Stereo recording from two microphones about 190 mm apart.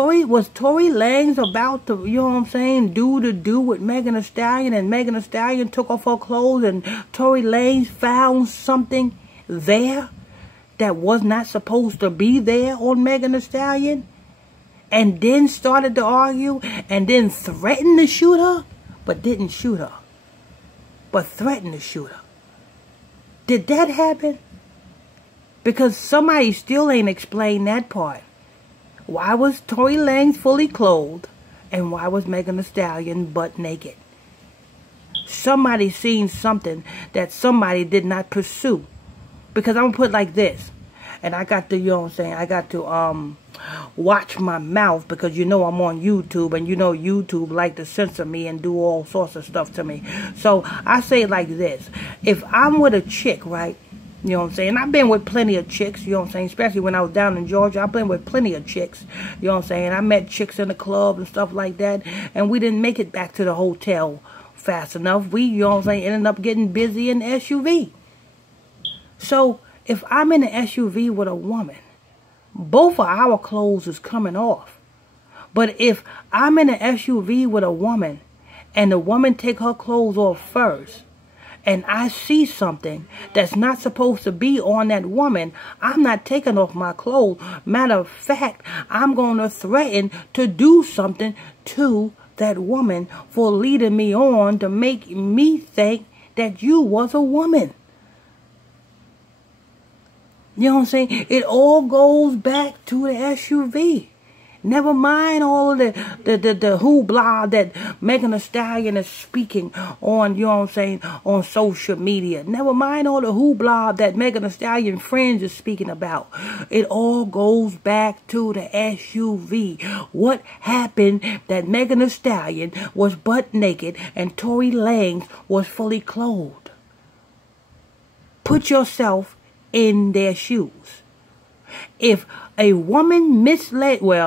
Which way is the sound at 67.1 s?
10° left (ahead or behind).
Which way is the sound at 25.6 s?
10° left (ahead or behind).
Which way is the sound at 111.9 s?
10° left (ahead or behind).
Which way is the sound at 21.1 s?
15° left (ahead or behind).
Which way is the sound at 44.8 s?
15° left (ahead or behind).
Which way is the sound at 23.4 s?
15° left (ahead or behind).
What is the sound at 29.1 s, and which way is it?
Speech, 10° left (ahead or behind).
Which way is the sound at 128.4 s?
15° left (ahead or behind).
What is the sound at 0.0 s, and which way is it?
Speech, 10° left (ahead or behind).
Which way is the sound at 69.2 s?
20° left (ahead or behind).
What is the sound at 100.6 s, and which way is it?
Speech, 15° left (ahead or behind).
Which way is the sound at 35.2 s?
10° left (ahead or behind).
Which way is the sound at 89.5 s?
10° left (ahead or behind).